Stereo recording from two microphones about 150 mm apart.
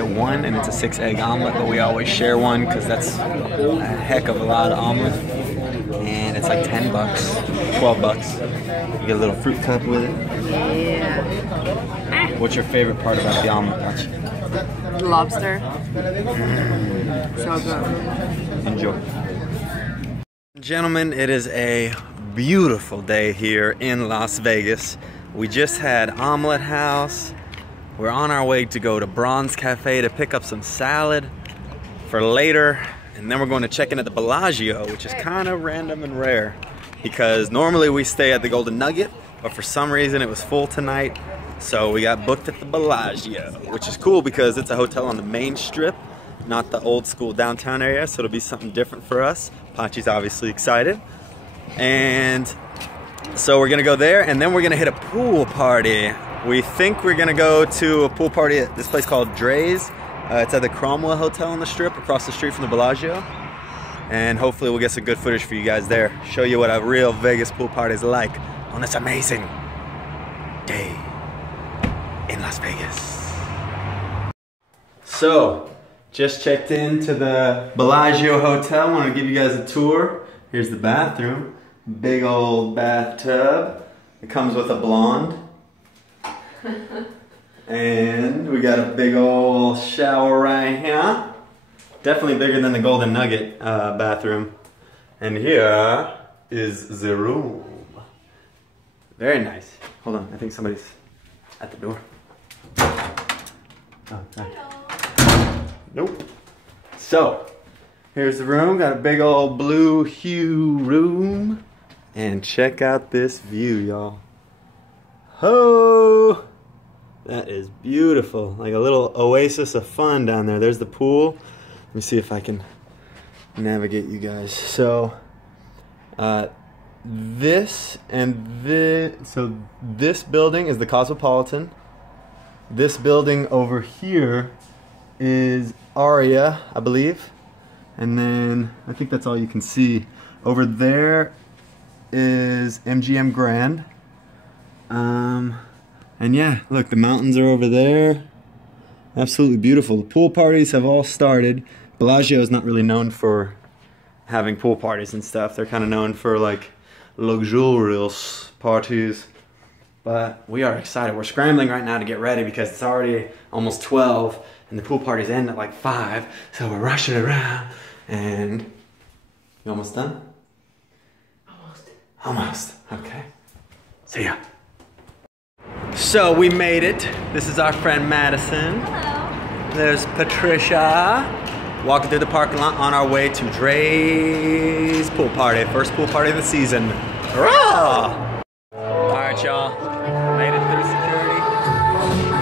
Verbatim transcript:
One, and it's a six egg omelet, but we always share one because that's a heck of a lot of omelet. And it's like ten bucks, twelve bucks. You get a little fruit cup with it. Yeah. What's your favorite part about the omelet, Pachi? Lobster. Mm. So good. Enjoy. Gentlemen, it is a beautiful day here in Las Vegas. We just had Omelet House. We're on our way to go to Bronze Cafe to pick up some salad for later. And then we're going to check in at the Bellagio, which is kind of random and rare because normally we stay at the Golden Nugget, but for some reason it was full tonight. So we got booked at the Bellagio, which is cool because it's a hotel on the main strip, not the old school downtown area. So it'll be something different for us. Pachi's obviously excited. And so we're gonna go there and then we're gonna hit a pool party. We think we're gonna go to a pool party at this place called Dre's. Uh, it's at the Cromwell Hotel on the strip across the street from the Bellagio. And hopefully we'll get some good footage for you guys there. Show you what a real Vegas pool party is like on this amazing day in Las Vegas. So, just checked into the Bellagio Hotel. I want to give you guys a tour. Here's the bathroom. Big old bathtub. It comes with a blonde. And we got a big old shower right here. Definitely bigger than the Golden Nugget uh, bathroom. And here is the room. Very nice. Hold on, I think somebody's at the door. Oh, okay. Nope. So, here's the room. Got a big old blue hue room. And check out this view, y'all. Ho! That is beautiful. Like a little oasis of fun down there. There's the pool. Let me see if I can navigate you guys. So, uh, this and this. So, this building is the Cosmopolitan. This building over here is Aria, I believe. And then, I think that's all you can see. Over there is M G M Grand. Um... And yeah, look, the mountains are over there. Absolutely beautiful. The pool parties have all started. Bellagio is not really known for having pool parties and stuff. They're kind of known for like luxurious parties. But we are excited. We're scrambling right now to get ready because it's already almost twelve and the pool parties end at like five. So we're rushing around and you almost done? Almost. Almost, okay. See ya. So we made it. This is our friend Madison. Hello. There's Patricia. Walking through the parking lot on our way to Dre's pool party. First pool party of the season. Hurrah! All right, y'all. Made it through security.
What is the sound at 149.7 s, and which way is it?
Speech, 70° right (ahead or behind).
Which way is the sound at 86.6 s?
15° left (ahead or behind).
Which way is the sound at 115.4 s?
30° left (ahead or behind).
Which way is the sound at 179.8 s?
15° right (ahead or behind).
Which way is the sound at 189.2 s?
5° left (ahead or behind).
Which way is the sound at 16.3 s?
30° left (ahead or behind).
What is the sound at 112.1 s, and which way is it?
Speech, 5° left (ahead or behind).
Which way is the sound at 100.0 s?
15° left (ahead or behind).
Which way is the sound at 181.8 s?
Centre (ahead or behind).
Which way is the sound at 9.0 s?
15° left (ahead or behind).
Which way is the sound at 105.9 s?
10° left (ahead or behind).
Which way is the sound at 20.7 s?
Centre (ahead or behind).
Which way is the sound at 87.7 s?
15° right (ahead or behind).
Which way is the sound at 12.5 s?
40° left (ahead or behind).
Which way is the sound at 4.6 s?
Centre (ahead or behind).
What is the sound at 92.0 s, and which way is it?
A man's voice, 10° right (ahead or behind).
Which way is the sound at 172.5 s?
Centre (ahead or behind).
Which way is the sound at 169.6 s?
35° left (ahead or behind).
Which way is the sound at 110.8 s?
5° right (ahead or behind).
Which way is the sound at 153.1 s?
20° right (ahead or behind).